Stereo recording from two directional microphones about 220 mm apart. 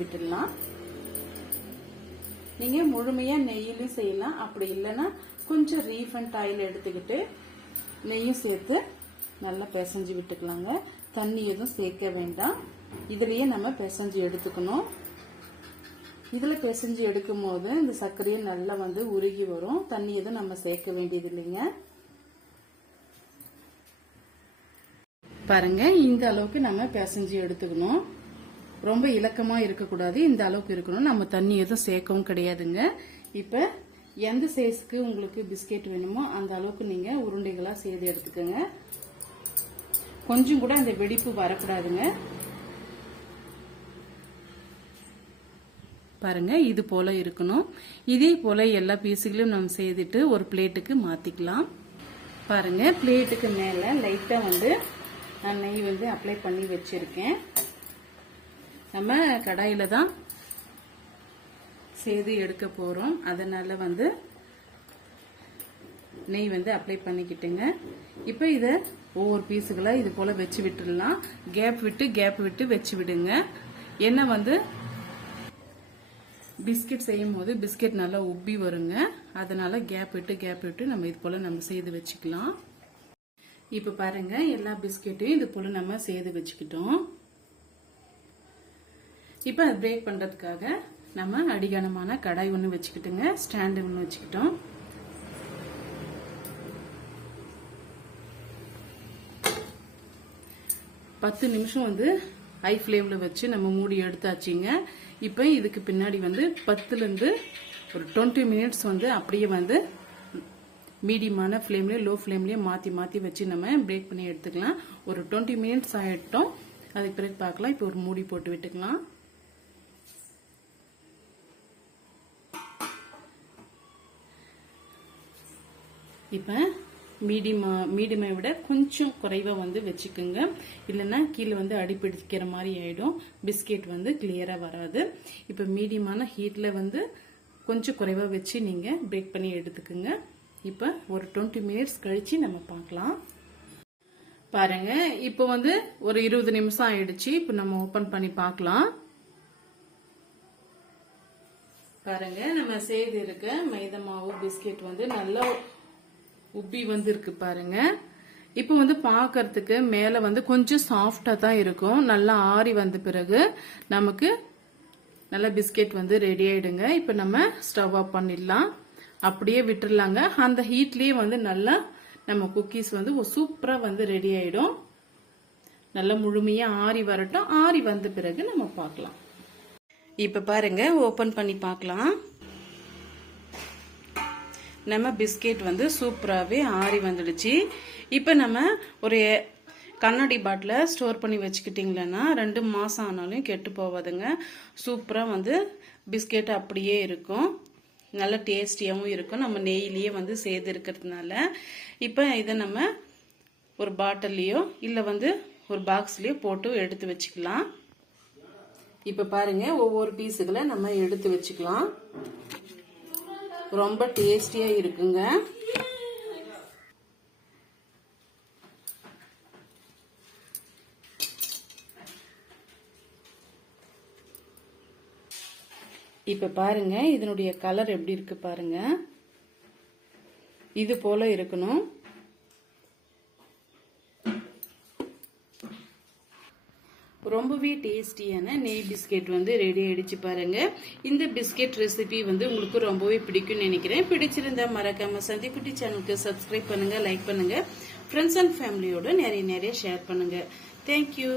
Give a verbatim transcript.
விட்டுடலாம். நீங்க முழுமையா நெய்யிலும் செய்யலாம். அப்படி இல்லைன்னா கொஞ்சம் ரீஃபண்ட் ஆயில் எடுத்துக்கிட்டு நெய்யும் சேர்த்து நல்லா பிசைஞ்சு விட்டுக்கலாங்க. தண்ணி எதுவும் சேர்க்க வேண்டாம். இதுலயே நம்ம பிசைஞ்சு எடுத்துக்கணும். இதுல பிசைஞ்சு எடுக்கும் போது இந்த சர்க்கரையை நல்லா வந்து உருகி வரும். தண்ணி எதுவும் நம்ம சேர்க்க வேண்டியது இல்லைங்க. பாருங்க, இந்த அளவுக்கு நம்ம பிசைஞ்சு எடுத்துக்கணும். ரொம்ப இலக்கமா இருக்கக்கூடாது, இந்த அளவுக்கு இருக்கணும். நம்ம தண்ணி எதுவும் சேர்க்கவும் கிடையாதுங்க. இப்ப எந்த சைஸ்க்கு உங்களுக்கு பிஸ்கெட் வேணுமோ அந்த அளவுக்கு நீங்க உருண்டைகளா செய்து எடுத்துக்கோங்க. கொஞ்சம் கூட அந்த வெடிப்பு வரக்கூடாதுங்க. பாருங்க, இது போல இருக்கணும். இதே போல எல்லா பீஸுகளையும் நம்ம செய்துட்டு ஒரு பிளேட்டுக்கு மாத்திக்கலாம். பாருங்க, பிளேட்டுக்கு மேல லைட்டா வந்து நான் நெய் வந்து அப்ளை பண்ணி வச்சிருக்கேன். நம்ம கடாயில தான் செய்து எடுக்க போறோம். அதனால வந்து நெய் வந்து அப்ளை பண்ணிக்கிட்டுங்க. இப்ப இத ஒவ்வொரு பீஸுகளா இது போல வச்சு விட்டுடலாம். கேப் விட்டு கேப் விட்டு வச்சு விடுங்க. என்ன வந்து பிஸ்கெட் செய்யும் போது பிஸ்கெட் நல்லா உப்பி வருங்க. அதனால கேப் விட்டு கேப் விட்டு நம்ம இது போல நம்ம செய்து வச்சுக்கலாம். இப்ப பாருங்க, எல்லா பிஸ்கெட்டையும் இது போல நம்ம செய்து வச்சுக்கிட்டோம். இப்ப பிரேக் பண்றதுக்காக நம்ம அடிகனமான கடாய் ஒண்ணு வச்சுக்கிட்டுங்க, ஸ்டாண்ட் ஒண்ணு வச்சுக்கிட்டோம். பத்து நிமிஷம் வந்து ஹை ஃப்ளேம்ல வச்சு நம்ம மூடி எடுத்தாச்சுங்க. இப்ப இதுக்கு பின்னாடி வந்து பத்துல இருந்து ஒரு டுவெண்ட்டி மினிட்ஸ் வந்து அப்படியே வந்து மீடியமான ஃப்ளேம்லயே லோ ஃப்ளேம்லயே மாத்தி மாத்தி வச்சு நம்ம பிரேக் பண்ணி எடுத்துக்கலாம். ஒரு டுவெண்ட்டி மினிட்ஸ் ஆயிட்டோம். அதுக்கு பிறகு பார்க்கலாம். இப்ப ஒரு மூடி போட்டு விட்டுக்கலாம். இப்ப மீடியமா மீடியமை விட கொஞ்சம் குறைவா வந்து வச்சுக்கோங்க. இல்லைன்னா கீழே வந்து அடிப்பிடிக்கிற மாதிரி ஆயிடும். பிஸ்கெட் வந்து கிளியரா வராது. இப்ப மீடியமான ஹீட்ல வந்து கொஞ்சம் குறைவா வச்சு நீங்க பிரேக் பண்ணி எடுத்துக்கோங்க. இப்ப ஒரு டுவெண்ட்டி மினிட்ஸ் கழிச்சு நம்ம பார்க்கலாம். பாருங்க, இப்ப வந்து ஒரு இருபது நிமிஷம் ஆயிடுச்சு. இப்ப நம்ம ஓபன் பண்ணி பார்க்கலாம். பாருங்க, நம்ம செய்து இருக்க மைதா மாவு பிஸ்கெட் வந்து நல்லா உப்பி வந்து இருக்கு பாருங்க. இப்ப வந்து பாக்கிறதுக்கு மேல வந்து கொஞ்சம் சாஃப்டா தான் இருக்கும். நல்லா ஆறி வந்த பிறகு நமக்கு நல்ல பிஸ்கெட் வந்து ரெடி ஆயிடுங்க. இப்ப நம்ம ஸ்டவ் ஆஃப் பண்ணிடலாம். அப்படியே விட்டுறலாங்க. அந்த ஹீட்லயே வந்து நல்லா நம்ம குக்கீஸ் வந்து சூப்பரா வந்து ரெடி ஆயிடும். நல்லா முழுமையா ஆறி வரட்டும். ஆறி வந்த பிறகு நம்ம பார்க்கலாம். இப்ப பாருங்க, ஓபன் பண்ணி பார்க்கலாம். நம்ம பிஸ்கெட் வந்து சூப்பராகவே ஆறி வந்துடுச்சு. இப்போ நம்ம ஒரு கண்ணாடி பாட்டில் ஸ்டோர் பண்ணி வச்சுக்கிட்டிங்களன்னா ரெண்டு மாதம் ஆனாலும் கெட்டு போவாதுங்க. சூப்பராக வந்து பிஸ்கெட் அப்படியே இருக்கும். நல்ல டேஸ்டியாகவும் இருக்கும். நம்ம நெய்யிலேயே வந்து செய்து இருக்கிறதுனால இப்போ இதை நம்ம ஒரு பாட்டில்லையோ இல்லை வந்து ஒரு பாக்ஸ்லேயோ போட்டு எடுத்து வச்சுக்கலாம். இப்போ பாருங்க, ஒவ்வொரு பீஸுகளை நம்ம எடுத்து வச்சுக்கலாம். ரொம்ப டேஸ்டியா இருக்குங்க. இப்ப பாருங்க, இதனுடைய கலர் எப்படி இருக்கு பாருங்க. இது போல இருக்கணும். ரொம்பவே டேஸ்டியான நெய் பிஸ்கெட் வந்து ரெடி ஆயிடுச்சு பாருங்க. இந்த பிஸ்கெட் ரெசிபி வந்து உங்களுக்கு ரொம்பவே பிடிக்கும்னு நினைக்கிறேன். பிடிச்சிருந்தா மறக்காம சந்திக்குட்டி சேனலுக்கு சப்ஸ்கிரைப் பண்ணுங்க, லைக் பண்ணுங்க, ஃப்ரெண்ட்ஸ் அண்ட் ஃபேமிலியோட நிறைய நிறைய ஷேர் பண்ணுங்க. தேங்க்யூ.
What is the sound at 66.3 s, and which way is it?
A woman's voice, 45° right (ahead or behind).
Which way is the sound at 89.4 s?
45° right (ahead or behind).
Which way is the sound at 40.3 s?
30° right (ahead or behind).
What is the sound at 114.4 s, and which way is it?
Speech, 45° right (ahead or behind).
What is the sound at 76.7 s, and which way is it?
A woman's voice, 50° right (ahead or behind).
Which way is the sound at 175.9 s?
30° right (ahead or behind).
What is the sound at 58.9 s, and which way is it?
Speech, 35° right (ahead or behind).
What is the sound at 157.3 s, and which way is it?
A woman's voice, 50° right (ahead or behind).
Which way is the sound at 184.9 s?
Centre (ahead or behind).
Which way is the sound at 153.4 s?
25° right (ahead or behind).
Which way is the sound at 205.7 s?
Centre (ahead or behind).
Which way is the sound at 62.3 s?
50° right (ahead or behind).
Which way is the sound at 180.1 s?
Centre (ahead or behind).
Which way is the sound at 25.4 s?
50° right (ahead or behind).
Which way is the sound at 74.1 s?
50° right (ahead or behind).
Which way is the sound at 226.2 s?
5° right (ahead or behind).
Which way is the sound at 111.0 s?
45° right (ahead or behind).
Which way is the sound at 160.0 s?
50° right (ahead or behind).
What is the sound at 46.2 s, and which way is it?
A woman's voice, 50° right (ahead or behind).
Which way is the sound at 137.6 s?
40° right (ahead or behind).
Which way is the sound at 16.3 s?
15° right (ahead or behind).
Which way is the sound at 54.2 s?
30° right (ahead or behind).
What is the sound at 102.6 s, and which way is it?
Speech, 50° right (ahead or behind).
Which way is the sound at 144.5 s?
35° right (ahead or behind).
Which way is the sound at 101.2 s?
40° right (ahead or behind).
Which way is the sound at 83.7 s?
50° right (ahead or behind).